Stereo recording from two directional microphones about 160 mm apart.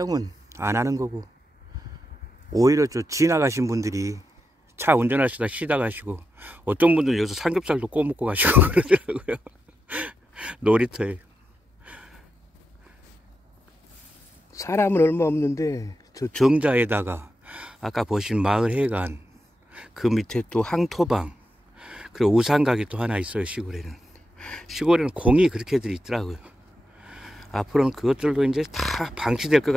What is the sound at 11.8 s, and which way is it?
Gasp, 5° right (ahead or behind).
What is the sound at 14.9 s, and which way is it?
Speech, 15° left (ahead or behind).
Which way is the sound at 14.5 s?
20° left (ahead or behind).